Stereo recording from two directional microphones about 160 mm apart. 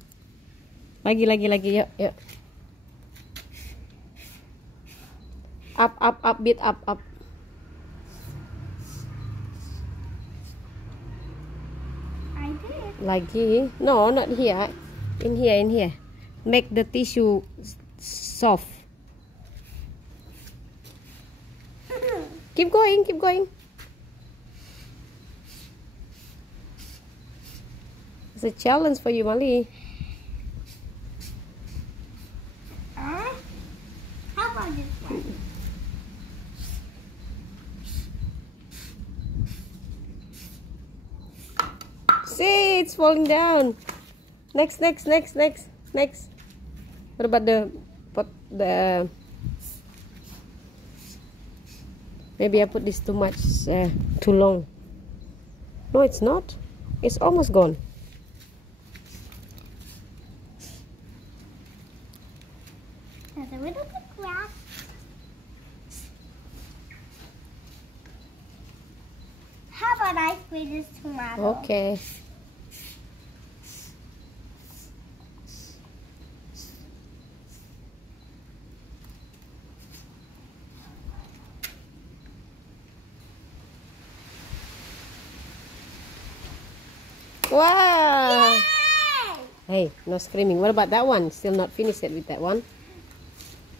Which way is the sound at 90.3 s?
25° left (ahead or behind).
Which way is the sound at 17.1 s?
65° left (ahead or behind).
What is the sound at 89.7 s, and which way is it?
Speech, 35° left (ahead or behind).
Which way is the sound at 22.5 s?
25° left (ahead or behind).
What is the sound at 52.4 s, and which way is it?
A woman's voice, 30° left (ahead or behind).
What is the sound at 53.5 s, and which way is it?
Speech, 45° left (ahead or behind).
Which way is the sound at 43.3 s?
25° left (ahead or behind).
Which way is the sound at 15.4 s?
75° left (ahead or behind).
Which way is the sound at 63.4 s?
5° right (ahead or behind).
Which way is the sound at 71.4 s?
25° left (ahead or behind).